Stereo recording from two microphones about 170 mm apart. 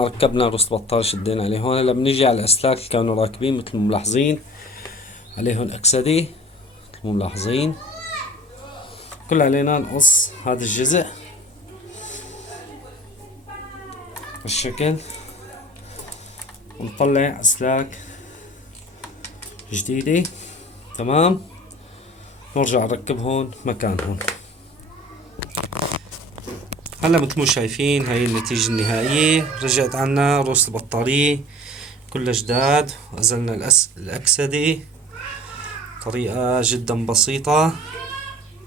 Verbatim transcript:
ركبنا روس بطال شدينا عليه هون. هلا بنيجي على الاسلاك اللي كانوا راكبين مثل ما ملاحظين عليهم اكسدة، مثل ما ملاحظين. كل علينا نقص هذا الجزء بالشكل ونطلع اسلاك جديدة. تمام، نرجع نركبهم مكانهم. هلا مثل ما شايفين هاي النتيجة النهائية. رجعت عنا روس البطارية كلها جداد، وأزلنا الأكسدة بطريقة جدا بسيطة.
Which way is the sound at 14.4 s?
40° left (ahead or behind).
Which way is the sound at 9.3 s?
50° left (ahead or behind).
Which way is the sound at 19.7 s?
45° left (ahead or behind).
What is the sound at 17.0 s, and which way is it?
A man's voice, 45° left (ahead or behind).